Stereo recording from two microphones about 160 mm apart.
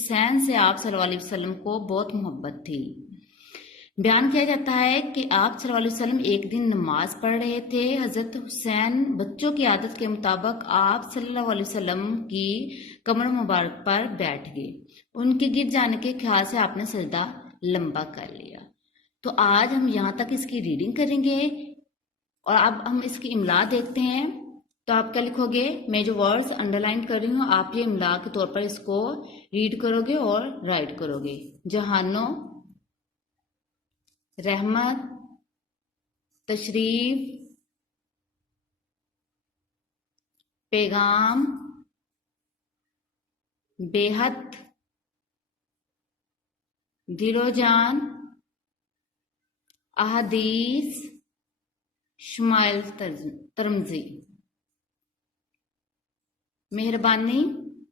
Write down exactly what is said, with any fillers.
सहन से आप सल्लल्लाहु अलैहि वसल्लम को बहुत मोहब्बत थी। बयान किया जाता है कि आप सल्लल्लाहु अलैहि वसल्लम एक दिन नमाज पढ़ रहे थे। हजरत हुसैन बच्चों की आदत के मुताबिक आप सल्लल्लाहु अलैहि वसल्लम की कमर मुबारक पर बैठ गए। उनके गिर जाने के ख्याल से आपने सजदा लंबा कर लिया। तो आज हम यहाँ तक इसकी रीडिंग करेंगे और अब हम इसकी इमला देखते हैं। तो आप क्या लिखोगे, मैं जो वर्ड्स अंडरलाइन कर रही हूँ आप ये इमला के तौर पर इसको रीड करोगे और राइट करोगे। जहानो, रहमत, तशरीफ, पैगाम, बेहद, दिलोजान, अहदीस, शुमाइल तरमजी, मेहरबानी,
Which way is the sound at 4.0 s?
40° left (ahead or behind).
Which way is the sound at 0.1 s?
40° left (ahead or behind).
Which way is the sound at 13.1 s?
35° left (ahead or behind).